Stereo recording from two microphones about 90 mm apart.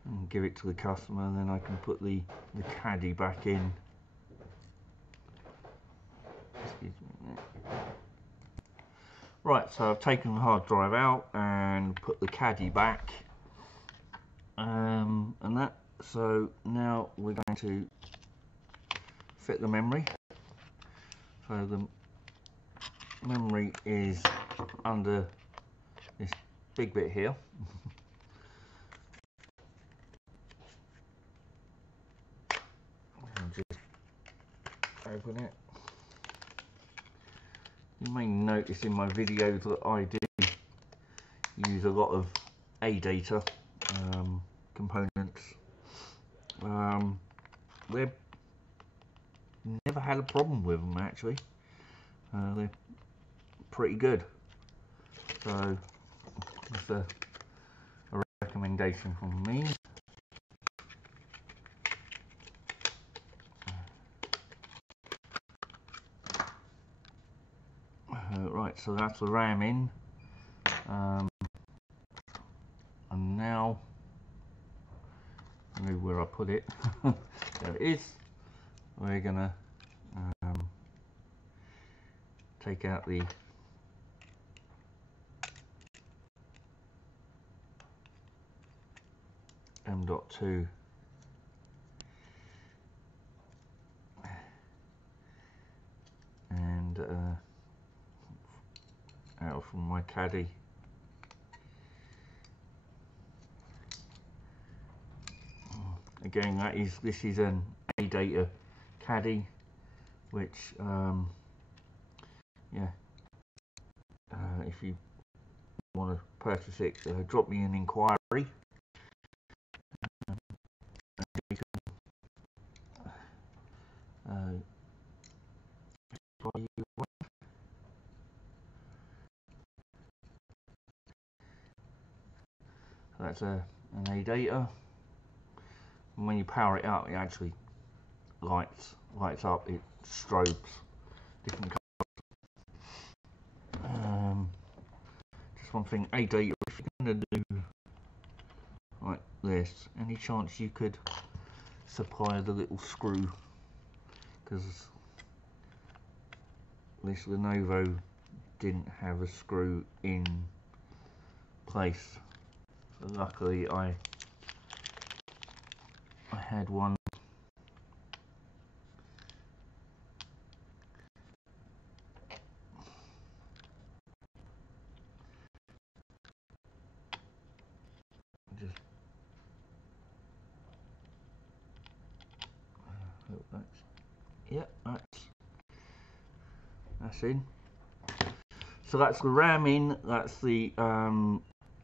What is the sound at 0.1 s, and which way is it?
Speech, 10° left (ahead or behind).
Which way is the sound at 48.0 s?
5° right (ahead or behind).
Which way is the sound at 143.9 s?
20° right (ahead or behind).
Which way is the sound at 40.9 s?
10° left (ahead or behind).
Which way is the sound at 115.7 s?
5° left (ahead or behind).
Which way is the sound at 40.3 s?
30° left (ahead or behind).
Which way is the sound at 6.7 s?
Centre (ahead or behind).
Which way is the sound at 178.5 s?
5° right (ahead or behind).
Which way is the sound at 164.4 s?
10° left (ahead or behind).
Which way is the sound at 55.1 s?
25° left (ahead or behind).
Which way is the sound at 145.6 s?
15° left (ahead or behind).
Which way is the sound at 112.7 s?
15° left (ahead or behind).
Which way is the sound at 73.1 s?
10° left (ahead or behind).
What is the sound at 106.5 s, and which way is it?
Speech, 5° left (ahead or behind).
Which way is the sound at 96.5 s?
5° left (ahead or behind).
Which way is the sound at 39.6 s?
15° left (ahead or behind).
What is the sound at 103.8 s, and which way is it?
Scissors, 5° left (ahead or behind).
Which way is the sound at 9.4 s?
10° left (ahead or behind).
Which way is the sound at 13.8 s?
35° left (ahead or behind).